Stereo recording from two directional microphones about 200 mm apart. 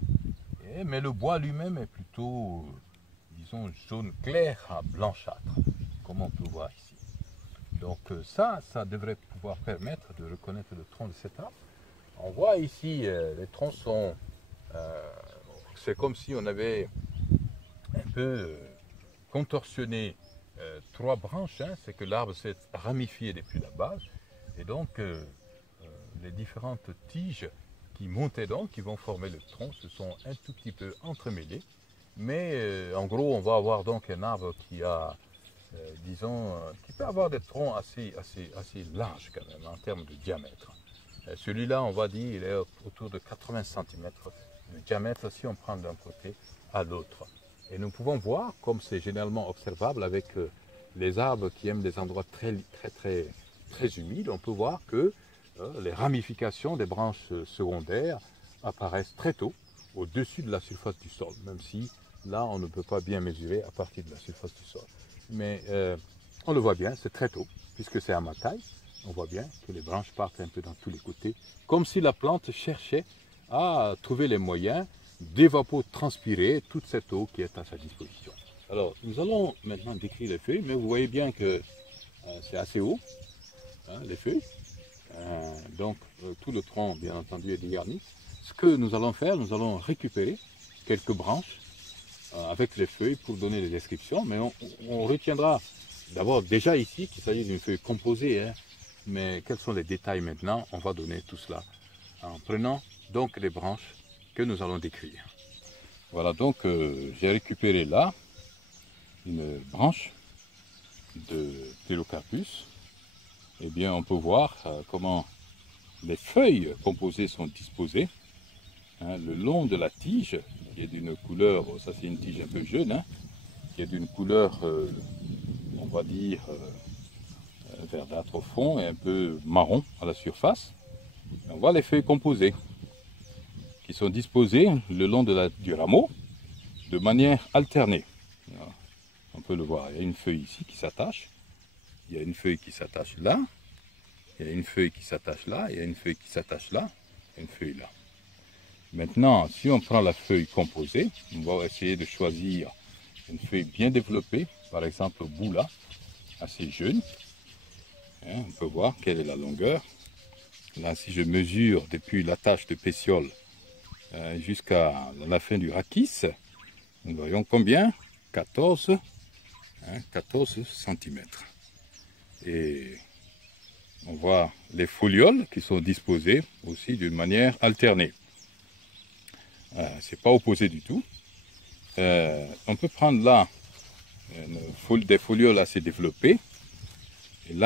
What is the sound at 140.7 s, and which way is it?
Speech, 30° left (ahead or behind).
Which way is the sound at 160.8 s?
35° left (ahead or behind).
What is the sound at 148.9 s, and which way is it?
Speech, 40° left (ahead or behind).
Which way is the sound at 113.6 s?
30° left (ahead or behind).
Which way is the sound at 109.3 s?
30° left (ahead or behind).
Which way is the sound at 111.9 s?
25° left (ahead or behind).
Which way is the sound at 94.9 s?
35° left (ahead or behind).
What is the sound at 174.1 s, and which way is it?
Speech, 45° left (ahead or behind).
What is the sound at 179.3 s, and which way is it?
Speech, 40° left (ahead or behind).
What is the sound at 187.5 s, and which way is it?
Speech, 40° left (ahead or behind).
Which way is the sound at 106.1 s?
30° left (ahead or behind).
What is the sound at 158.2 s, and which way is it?
Speech, 35° left (ahead or behind).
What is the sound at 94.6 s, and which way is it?
Speech, 20° left (ahead or behind).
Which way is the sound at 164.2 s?
35° left (ahead or behind).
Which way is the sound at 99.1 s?
25° left (ahead or behind).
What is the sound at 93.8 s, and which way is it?
Speech, 35° left (ahead or behind).